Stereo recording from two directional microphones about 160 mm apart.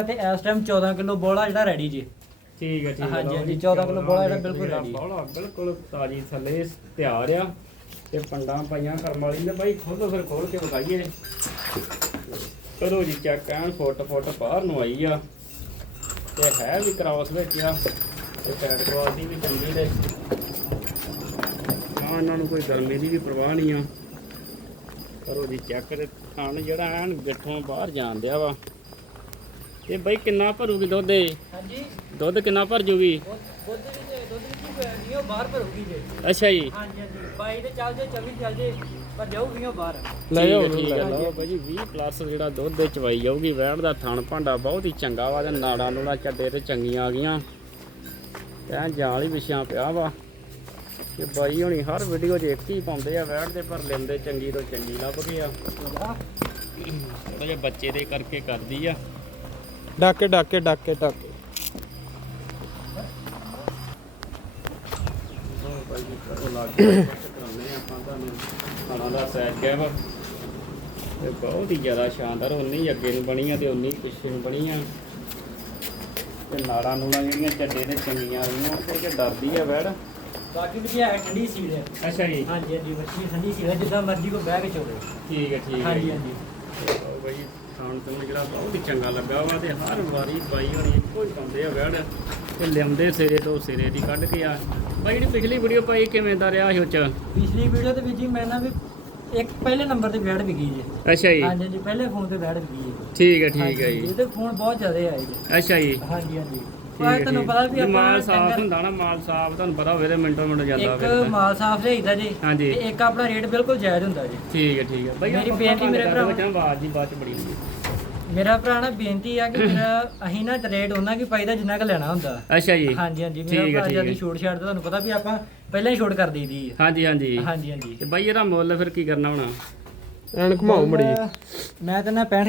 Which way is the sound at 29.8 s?
50° right (ahead or behind).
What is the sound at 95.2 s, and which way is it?
Speech, 90° right.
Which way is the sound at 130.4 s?
10° left (ahead or behind).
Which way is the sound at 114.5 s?
90° right.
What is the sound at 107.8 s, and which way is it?
Speech, 90° right.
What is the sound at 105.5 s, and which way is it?
Speech, 90° right.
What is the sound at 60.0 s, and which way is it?
Speech, 15° left (ahead or behind).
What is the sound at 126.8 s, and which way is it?
Speech, 75° right (ahead or behind).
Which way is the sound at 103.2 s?
75° right (ahead or behind).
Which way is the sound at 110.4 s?
85° right.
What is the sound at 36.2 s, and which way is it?
Speech, 45° right (ahead or behind).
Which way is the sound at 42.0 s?
45° right (ahead or behind).